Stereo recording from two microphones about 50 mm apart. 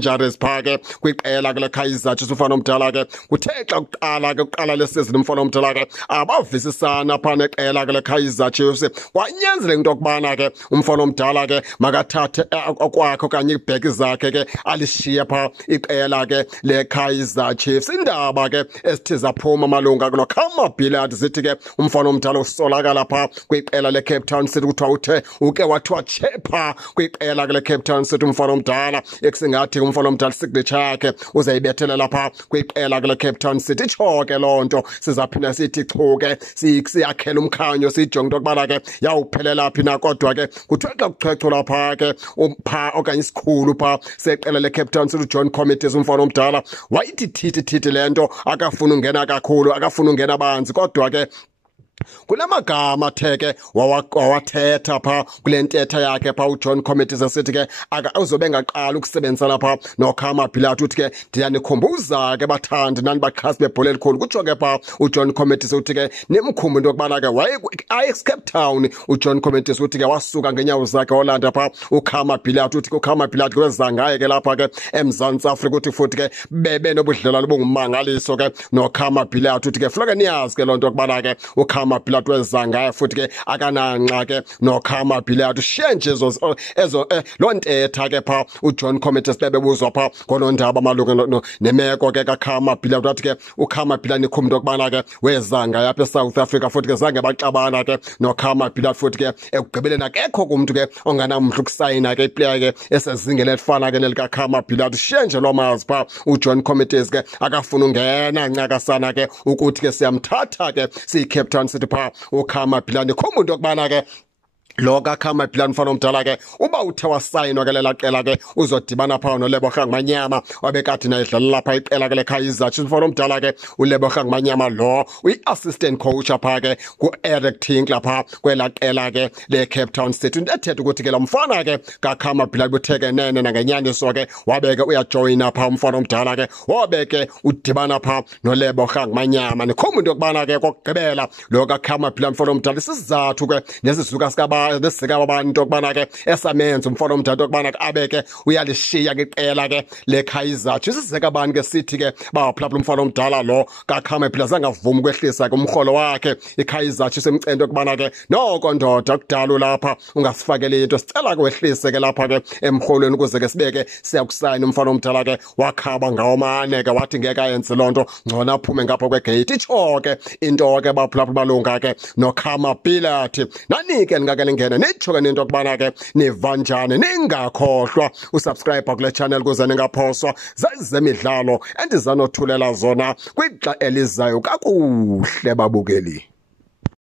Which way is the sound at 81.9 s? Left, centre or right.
Left.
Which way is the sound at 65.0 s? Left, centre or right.
Left.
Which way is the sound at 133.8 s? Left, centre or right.
Left.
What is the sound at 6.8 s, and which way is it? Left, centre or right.
Speech, centre.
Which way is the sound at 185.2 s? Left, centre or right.
Left.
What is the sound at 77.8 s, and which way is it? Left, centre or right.
Speech, left.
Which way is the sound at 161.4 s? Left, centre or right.
Left.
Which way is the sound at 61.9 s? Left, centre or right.
Left.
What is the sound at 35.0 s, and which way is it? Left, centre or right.
Speech, left.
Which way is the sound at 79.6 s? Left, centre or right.
Left.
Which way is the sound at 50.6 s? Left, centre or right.
Left.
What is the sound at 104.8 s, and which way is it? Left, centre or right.
Speech, left.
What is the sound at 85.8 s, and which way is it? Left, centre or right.
Speech, centre.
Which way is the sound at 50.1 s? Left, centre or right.
Left.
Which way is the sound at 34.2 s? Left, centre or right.
Left.